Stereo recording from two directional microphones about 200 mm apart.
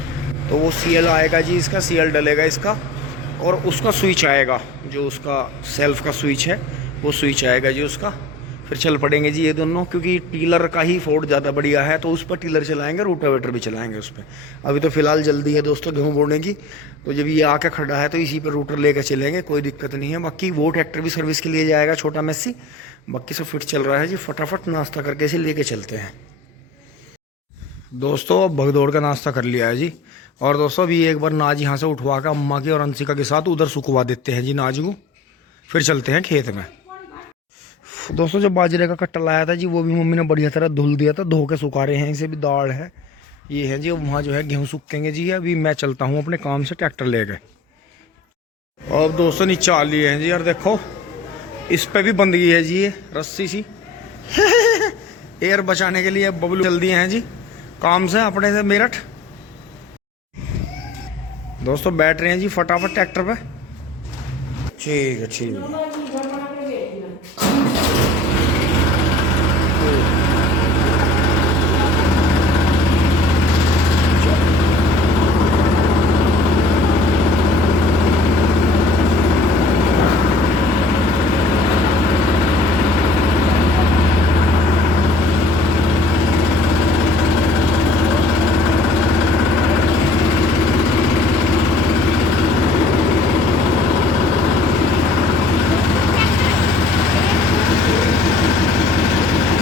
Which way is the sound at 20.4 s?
Centre (ahead or behind).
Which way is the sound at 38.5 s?
15° left (ahead or behind).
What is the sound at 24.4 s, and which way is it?
Speech, 25° left (ahead or behind).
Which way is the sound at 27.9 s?
30° left (ahead or behind).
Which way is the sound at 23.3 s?
5° left (ahead or behind).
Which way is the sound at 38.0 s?
Centre (ahead or behind).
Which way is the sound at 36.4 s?
20° left (ahead or behind).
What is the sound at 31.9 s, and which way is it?
Speech, 30° left (ahead or behind).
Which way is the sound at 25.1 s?
5° left (ahead or behind).